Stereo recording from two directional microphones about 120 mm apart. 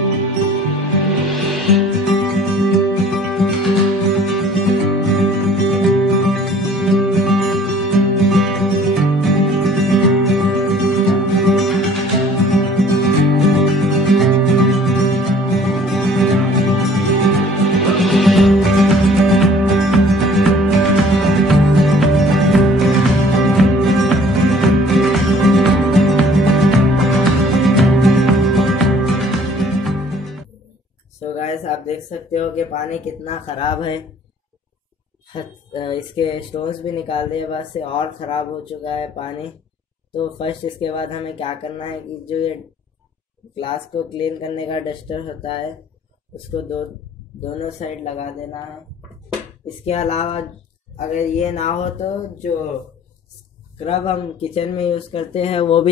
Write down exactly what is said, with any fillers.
तो गाइस आप देख सकते हो कि पानी कितना ख़राब है। इसके स्टोन्स भी निकाल दिए, बस से और ख़राब हो चुका है पानी। तो फर्स्ट इसके बाद हमें क्या करना है कि जो ये ग्लास को क्लीन करने का डस्टर होता है उसको दो दोनों साइड लगा देना है। इसके अलावा अगर ये ना हो तो जो स्क्रब हम किचन में यूज़ करते हैं वो भी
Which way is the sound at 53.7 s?
55° left (ahead or behind).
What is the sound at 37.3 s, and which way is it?
Speech, 50° left (ahead or behind).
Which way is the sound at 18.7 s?
Centre (ahead or behind).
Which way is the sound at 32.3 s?
75° left (ahead or behind).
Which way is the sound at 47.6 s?
70° left (ahead or behind).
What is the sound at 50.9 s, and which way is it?
Speech, 80° left.